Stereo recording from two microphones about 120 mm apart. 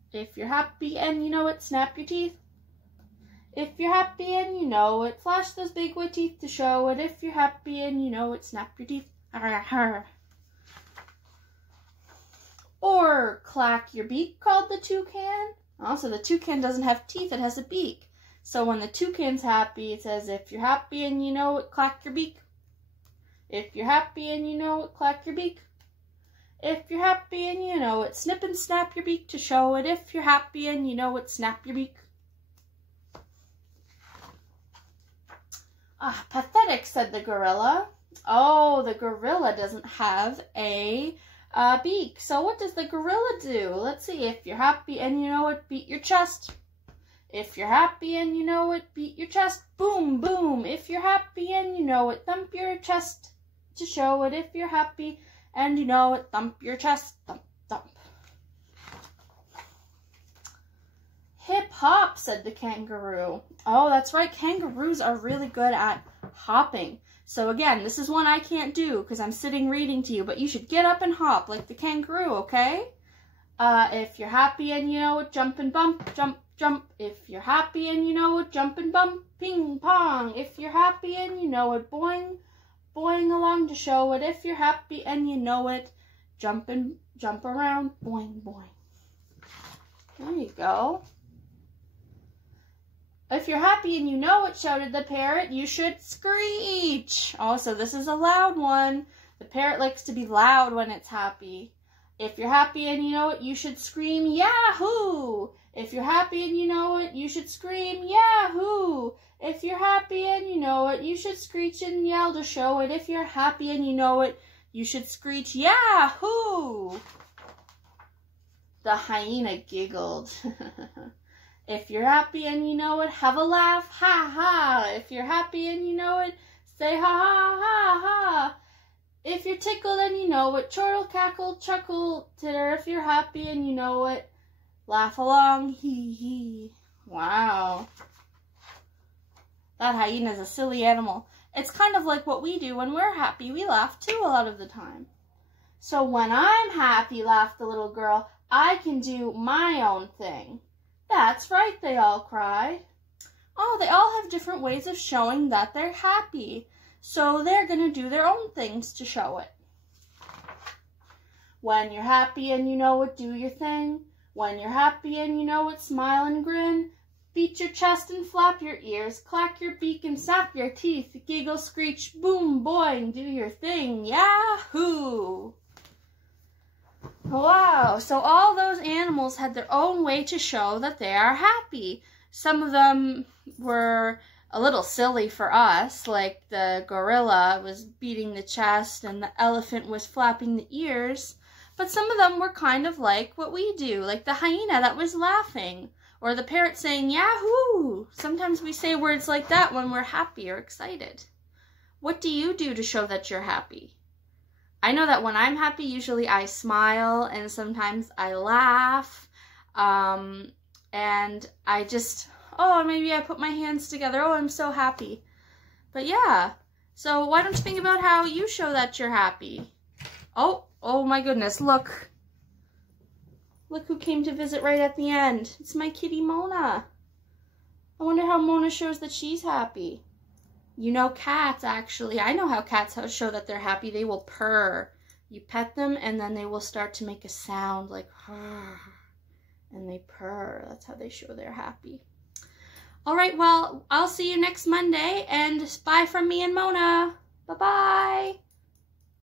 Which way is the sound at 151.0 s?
20° right (ahead or behind).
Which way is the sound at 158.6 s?
20° right (ahead or behind).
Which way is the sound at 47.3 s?
10° right (ahead or behind).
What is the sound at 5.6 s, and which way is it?
A woman's voice, 15° right (ahead or behind).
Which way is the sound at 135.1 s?
20° right (ahead or behind).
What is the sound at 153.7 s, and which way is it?
A woman's voice, 20° right (ahead or behind).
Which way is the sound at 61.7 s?
20° right (ahead or behind).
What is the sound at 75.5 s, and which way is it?
A woman's voice, 15° right (ahead or behind).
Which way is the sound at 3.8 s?
25° right (ahead or behind).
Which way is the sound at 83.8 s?
20° right (ahead or behind).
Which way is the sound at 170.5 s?
15° right (ahead or behind).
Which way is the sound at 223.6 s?
5° right (ahead or behind).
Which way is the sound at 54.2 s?
15° right (ahead or behind).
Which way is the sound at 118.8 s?
15° right (ahead or behind).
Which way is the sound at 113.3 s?
20° right (ahead or behind).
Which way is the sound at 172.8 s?
15° right (ahead or behind).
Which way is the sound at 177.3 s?
55° left (ahead or behind).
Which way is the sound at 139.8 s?
15° right (ahead or behind).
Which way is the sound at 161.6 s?
20° right (ahead or behind).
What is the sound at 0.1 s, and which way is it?
A woman's voice, 15° right (ahead or behind).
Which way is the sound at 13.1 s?
20° right (ahead or behind).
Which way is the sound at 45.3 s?
10° right (ahead or behind).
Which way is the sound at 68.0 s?
15° right (ahead or behind).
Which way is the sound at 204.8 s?
Centre (ahead or behind).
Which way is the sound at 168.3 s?
10° right (ahead or behind).